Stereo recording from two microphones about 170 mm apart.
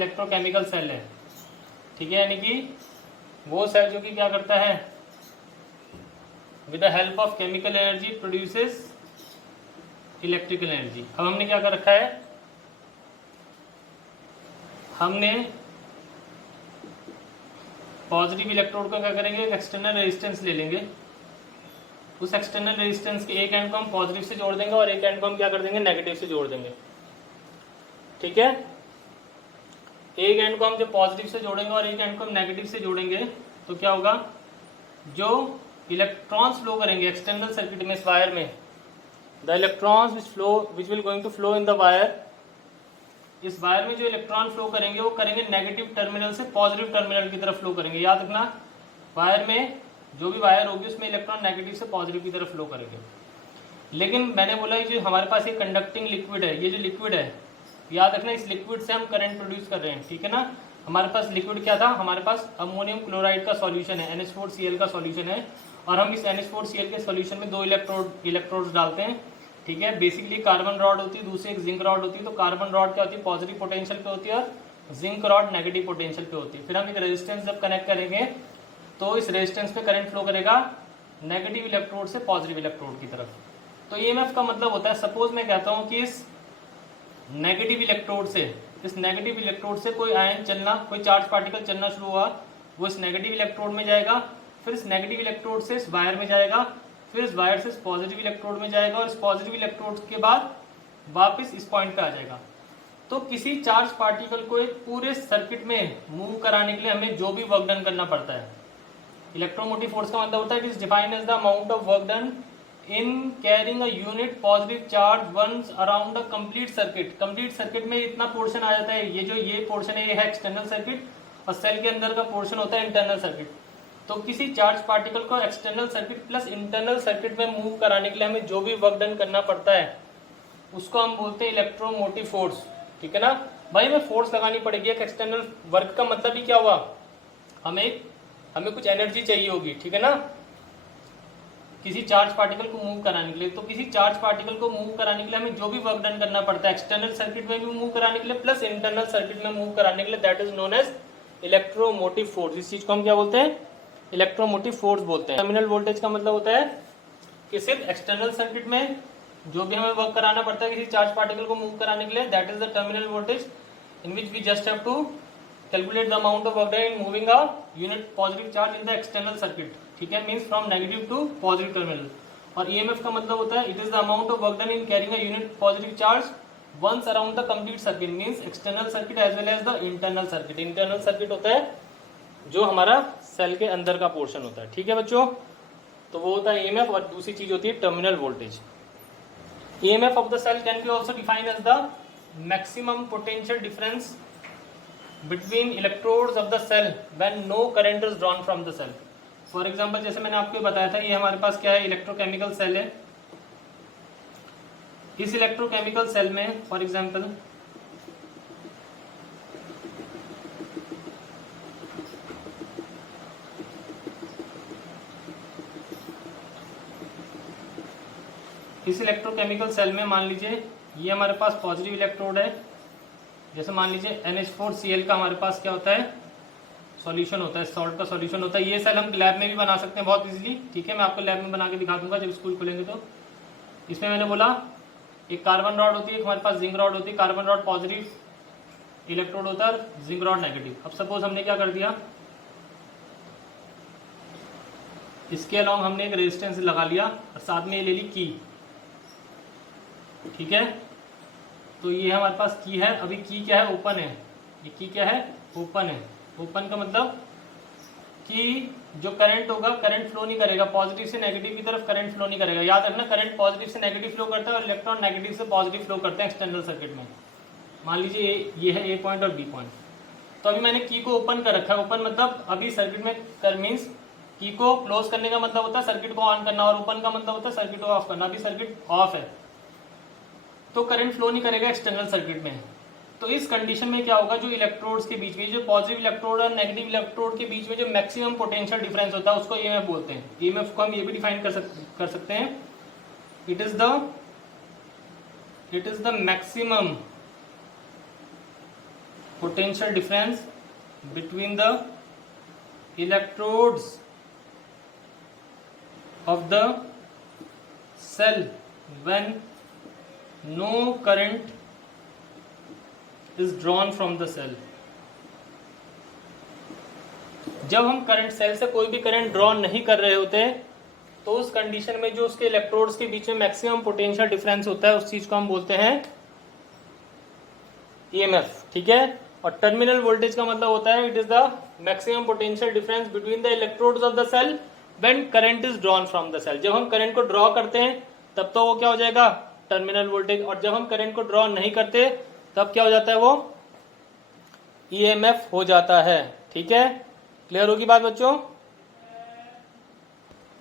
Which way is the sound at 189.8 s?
25° right (ahead or behind).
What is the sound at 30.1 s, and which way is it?
A man's voice, 20° right (ahead or behind).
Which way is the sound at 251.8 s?
15° right (ahead or behind).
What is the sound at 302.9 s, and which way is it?
A man's voice, 25° right (ahead or behind).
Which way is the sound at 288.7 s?
20° right (ahead or behind).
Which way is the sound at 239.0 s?
15° right (ahead or behind).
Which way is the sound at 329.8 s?
40° right (ahead or behind).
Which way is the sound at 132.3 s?
20° right (ahead or behind).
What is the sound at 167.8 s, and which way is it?
Speech, 20° right (ahead or behind).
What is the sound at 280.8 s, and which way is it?
A man's voice, 20° right (ahead or behind).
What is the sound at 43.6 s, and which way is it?
A man's voice, 15° right (ahead or behind).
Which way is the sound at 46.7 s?
20° right (ahead or behind).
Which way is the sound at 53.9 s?
20° right (ahead or behind).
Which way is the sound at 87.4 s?
20° right (ahead or behind).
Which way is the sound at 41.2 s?
20° right (ahead or behind).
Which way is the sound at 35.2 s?
15° right (ahead or behind).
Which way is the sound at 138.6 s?
20° right (ahead or behind).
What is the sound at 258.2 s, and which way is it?
A man's voice, 20° right (ahead or behind).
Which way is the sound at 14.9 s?
15° right (ahead or behind).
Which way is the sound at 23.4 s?
15° right (ahead or behind).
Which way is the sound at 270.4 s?
20° right (ahead or behind).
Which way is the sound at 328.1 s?
20° right (ahead or behind).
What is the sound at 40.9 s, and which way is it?
A man's voice, 35° right (ahead or behind).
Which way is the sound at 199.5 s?
20° right (ahead or behind).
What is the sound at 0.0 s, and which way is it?
A man's voice, 20° right (ahead or behind).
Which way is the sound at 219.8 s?
15° right (ahead or behind).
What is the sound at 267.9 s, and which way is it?
A man's voice, 15° right (ahead or behind).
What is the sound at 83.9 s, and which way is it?
A man's voice, 20° right (ahead or behind).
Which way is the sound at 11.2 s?
15° right (ahead or behind).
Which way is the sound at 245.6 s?
15° right (ahead or behind).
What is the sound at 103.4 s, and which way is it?
Speech, 20° right (ahead or behind).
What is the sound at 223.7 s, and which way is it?
Speech, 20° right (ahead or behind).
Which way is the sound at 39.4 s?
25° right (ahead or behind).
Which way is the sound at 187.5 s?
35° right (ahead or behind).